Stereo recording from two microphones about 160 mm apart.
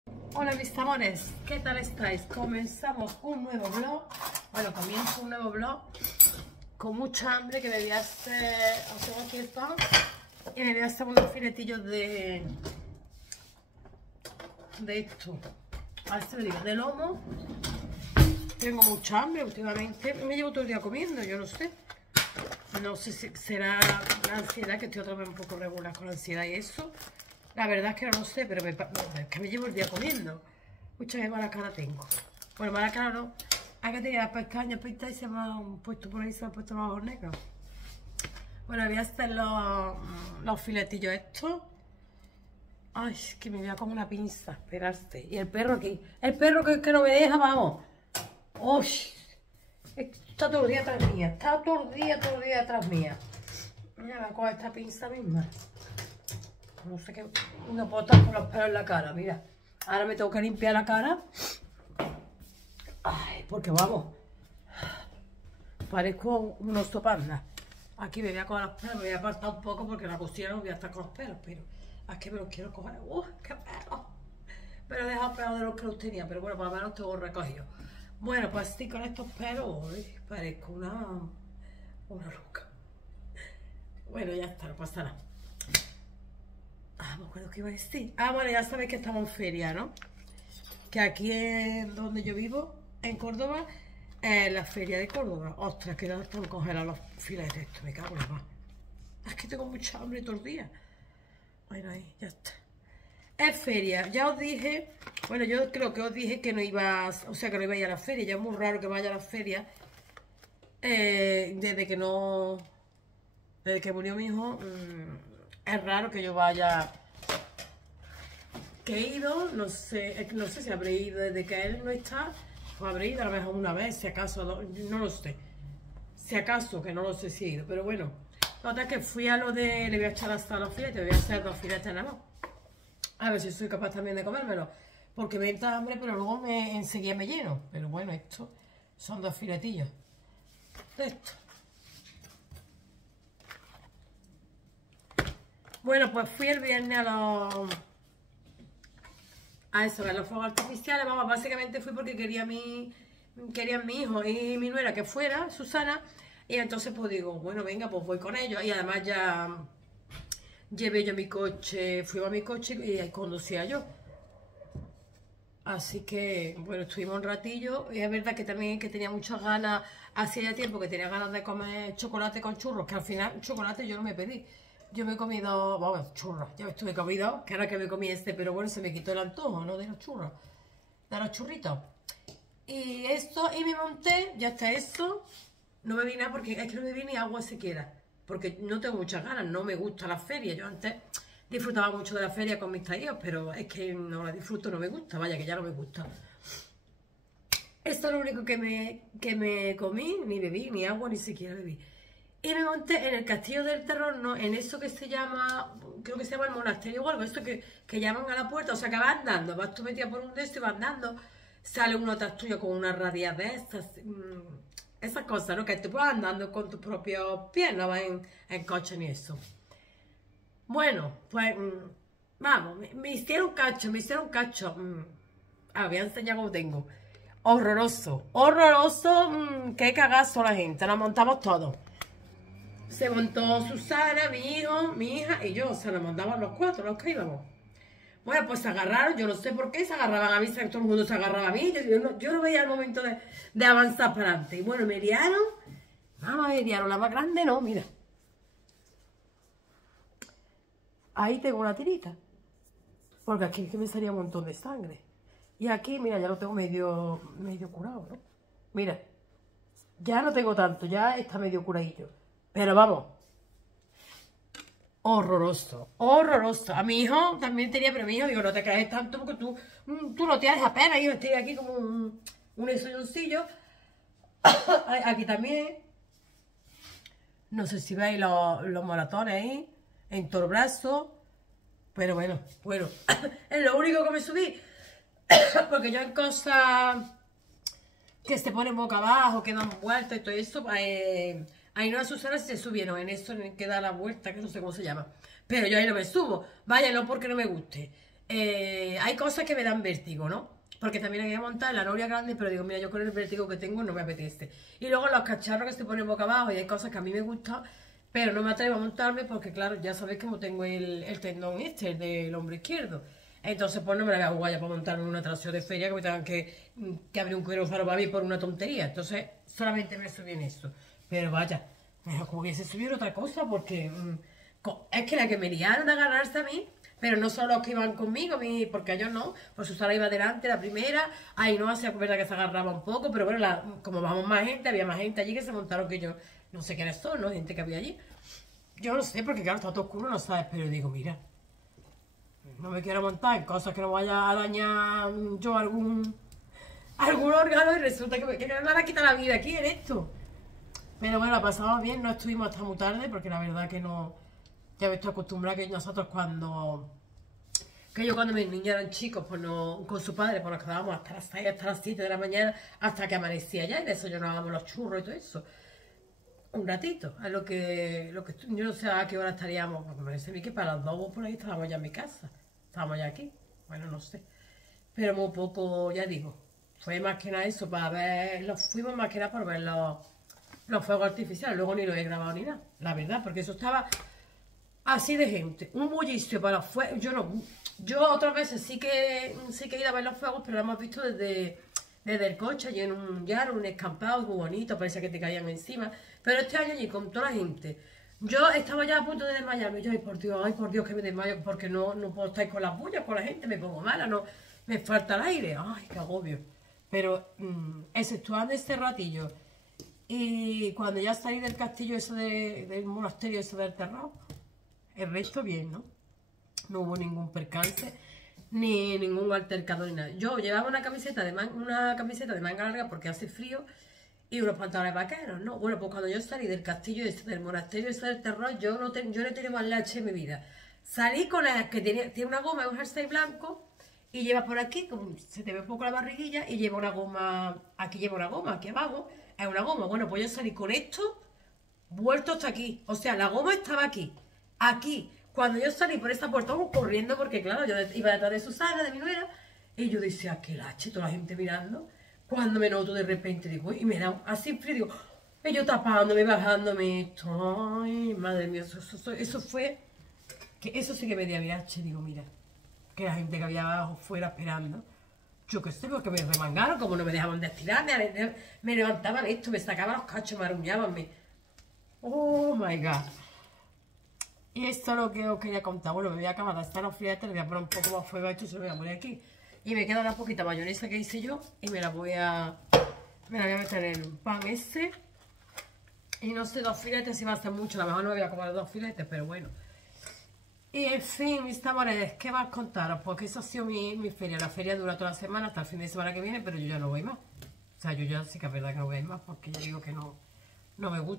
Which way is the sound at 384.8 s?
10° right (ahead or behind).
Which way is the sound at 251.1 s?
15° right (ahead or behind).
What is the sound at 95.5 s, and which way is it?
Speech, 10° right (ahead or behind).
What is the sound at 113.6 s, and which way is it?
Speech, 25° right (ahead or behind).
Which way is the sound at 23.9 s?
15° left (ahead or behind).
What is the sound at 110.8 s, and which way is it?
Speech, 10° right (ahead or behind).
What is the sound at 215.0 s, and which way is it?
Speech, 5° right (ahead or behind).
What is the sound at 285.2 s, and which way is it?
Speech, 15° right (ahead or behind).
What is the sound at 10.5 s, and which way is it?
Speech, 15° left (ahead or behind).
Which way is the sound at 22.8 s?
5° left (ahead or behind).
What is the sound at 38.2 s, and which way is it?
A woman's voice, 10° right (ahead or behind).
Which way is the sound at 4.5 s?
15° right (ahead or behind).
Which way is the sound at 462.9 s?
15° right (ahead or behind).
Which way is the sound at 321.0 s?
5° right (ahead or behind).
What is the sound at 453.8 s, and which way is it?
Speech, 10° right (ahead or behind).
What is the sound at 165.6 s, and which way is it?
Speech, 20° right (ahead or behind).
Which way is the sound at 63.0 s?
15° right (ahead or behind).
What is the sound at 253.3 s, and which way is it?
A woman's voice, 15° right (ahead or behind).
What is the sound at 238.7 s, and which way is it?
A woman's voice, centre (ahead or behind).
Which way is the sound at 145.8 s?
10° right (ahead or behind).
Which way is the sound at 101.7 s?
20° right (ahead or behind).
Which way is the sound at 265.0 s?
10° right (ahead or behind).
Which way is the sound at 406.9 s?
15° right (ahead or behind).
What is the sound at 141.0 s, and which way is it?
Speech, 20° right (ahead or behind).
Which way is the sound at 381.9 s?
10° right (ahead or behind).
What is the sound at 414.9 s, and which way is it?
Speech, 15° right (ahead or behind).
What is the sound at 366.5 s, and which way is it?
Speech, 10° right (ahead or behind).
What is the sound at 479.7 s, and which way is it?
A woman's voice, centre (ahead or behind).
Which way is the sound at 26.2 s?
Centre (ahead or behind).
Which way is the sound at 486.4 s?
20° left (ahead or behind).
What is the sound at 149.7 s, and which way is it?
Speech, 10° right (ahead or behind).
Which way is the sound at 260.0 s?
15° right (ahead or behind).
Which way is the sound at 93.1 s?
10° right (ahead or behind).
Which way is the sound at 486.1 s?
5° left (ahead or behind).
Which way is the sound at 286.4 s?
5° right (ahead or behind).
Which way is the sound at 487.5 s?
5° right (ahead or behind).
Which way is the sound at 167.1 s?
5° right (ahead or behind).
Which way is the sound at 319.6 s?
10° left (ahead or behind).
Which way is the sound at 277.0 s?
5° right (ahead or behind).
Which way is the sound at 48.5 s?
10° left (ahead or behind).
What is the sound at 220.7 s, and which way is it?
Speech, 10° right (ahead or behind).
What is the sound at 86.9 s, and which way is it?
A woman's voice, 10° right (ahead or behind).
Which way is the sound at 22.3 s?
20° left (ahead or behind).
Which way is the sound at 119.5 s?
15° right (ahead or behind).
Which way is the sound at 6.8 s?
15° left (ahead or behind).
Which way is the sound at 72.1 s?
Centre (ahead or behind).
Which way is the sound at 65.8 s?
10° left (ahead or behind).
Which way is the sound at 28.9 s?
15° left (ahead or behind).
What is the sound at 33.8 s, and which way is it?
Speech, 10° right (ahead or behind).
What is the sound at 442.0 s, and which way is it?
A woman's voice, 5° right (ahead or behind).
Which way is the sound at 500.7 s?
10° right (ahead or behind).